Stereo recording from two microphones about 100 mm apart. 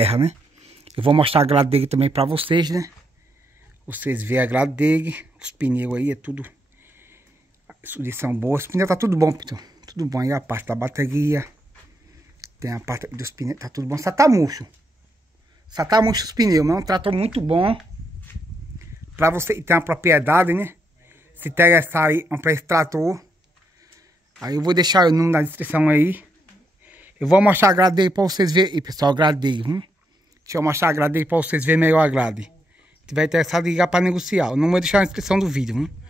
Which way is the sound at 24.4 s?
40° right (ahead or behind).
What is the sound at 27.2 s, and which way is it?
A man's voice, 10° right (ahead or behind).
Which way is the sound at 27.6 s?
40° right (ahead or behind).